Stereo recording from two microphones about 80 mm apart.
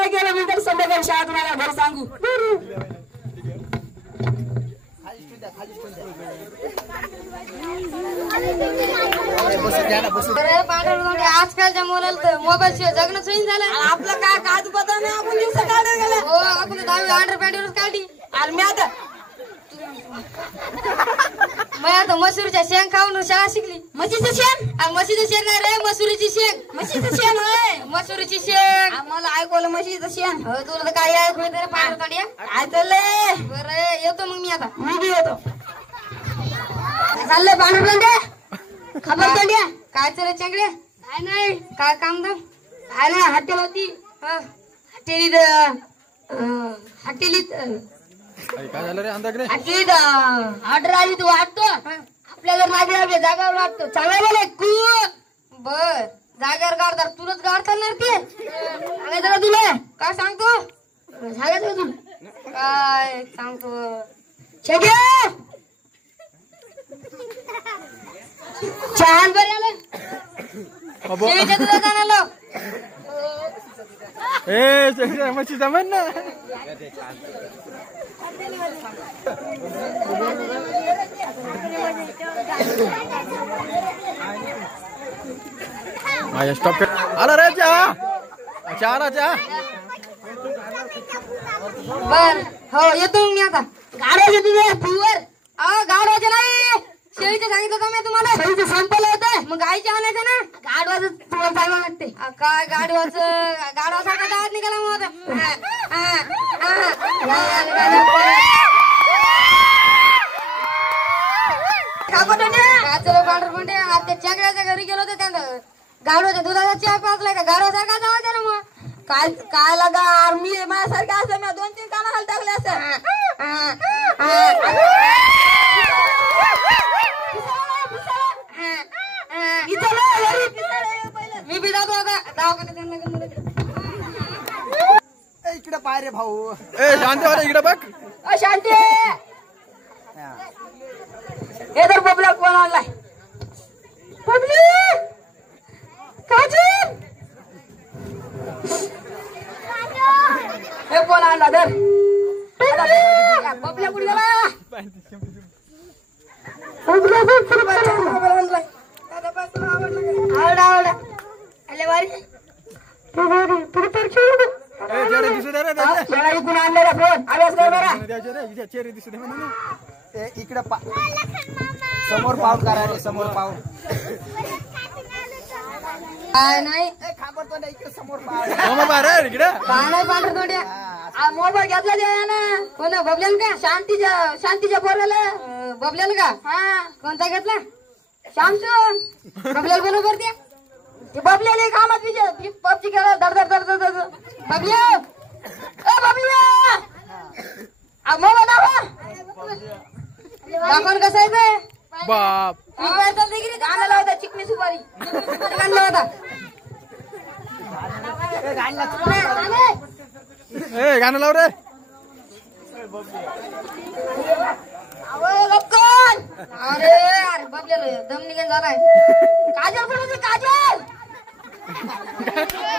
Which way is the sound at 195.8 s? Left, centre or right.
Centre.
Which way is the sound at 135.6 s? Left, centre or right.
Centre.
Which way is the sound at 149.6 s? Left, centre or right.
Centre.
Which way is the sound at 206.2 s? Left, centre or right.
Centre.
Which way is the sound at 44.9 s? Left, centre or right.
Centre.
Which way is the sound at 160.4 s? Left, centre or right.
Centre.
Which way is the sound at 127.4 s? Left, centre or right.
Centre.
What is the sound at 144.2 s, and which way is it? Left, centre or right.
Speech, centre.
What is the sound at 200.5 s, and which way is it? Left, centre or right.
A woman's voice, centre.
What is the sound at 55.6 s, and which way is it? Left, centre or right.
A woman's voice, centre.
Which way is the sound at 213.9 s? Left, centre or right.
Centre.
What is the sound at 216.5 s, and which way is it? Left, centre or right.
Speech, centre.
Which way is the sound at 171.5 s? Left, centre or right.
Centre.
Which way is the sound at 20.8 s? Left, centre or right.
Left.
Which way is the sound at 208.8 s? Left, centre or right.
Centre.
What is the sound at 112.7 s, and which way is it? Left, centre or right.
Speech, centre.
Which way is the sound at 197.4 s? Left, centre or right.
Right.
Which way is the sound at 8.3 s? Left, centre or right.
Right.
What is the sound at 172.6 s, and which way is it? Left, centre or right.
A child's voice, right.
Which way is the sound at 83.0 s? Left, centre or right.
Centre.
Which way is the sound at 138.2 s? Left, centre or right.
Centre.